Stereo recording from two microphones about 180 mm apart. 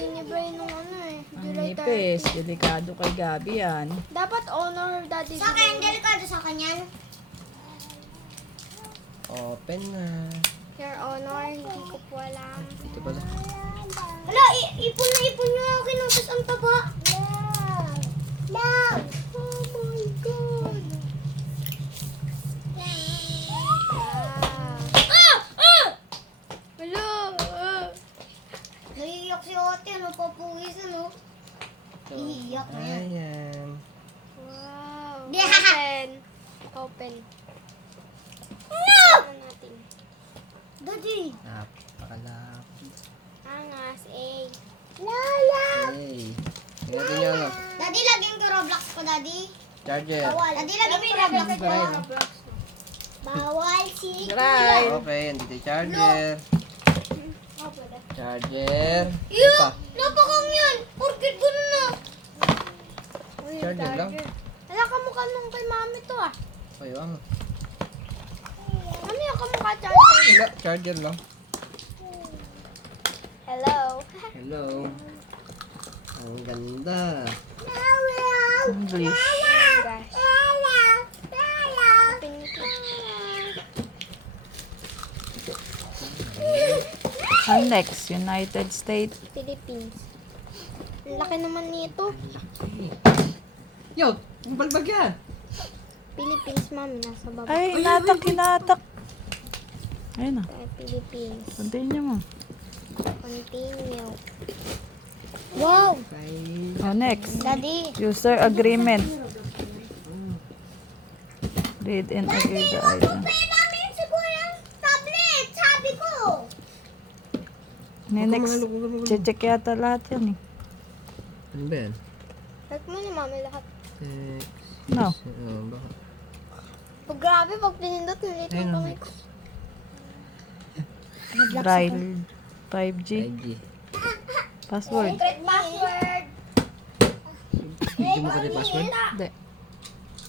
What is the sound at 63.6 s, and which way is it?
Speech, 25° right (ahead or behind).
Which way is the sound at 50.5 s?
40° right (ahead or behind).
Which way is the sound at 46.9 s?
25° right (ahead or behind).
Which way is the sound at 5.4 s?
45° right (ahead or behind).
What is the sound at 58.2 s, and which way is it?
Speech, 25° right (ahead or behind).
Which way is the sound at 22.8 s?
25° right (ahead or behind).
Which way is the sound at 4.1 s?
20° right (ahead or behind).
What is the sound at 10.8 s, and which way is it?
Speech, 15° right (ahead or behind).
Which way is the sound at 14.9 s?
20° right (ahead or behind).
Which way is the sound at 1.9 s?
20° left (ahead or behind).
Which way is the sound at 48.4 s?
35° right (ahead or behind).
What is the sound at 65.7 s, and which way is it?
Speech, 20° right (ahead or behind).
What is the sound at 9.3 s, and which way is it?
A child's voice, 30° right (ahead or behind).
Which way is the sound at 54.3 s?
25° left (ahead or behind).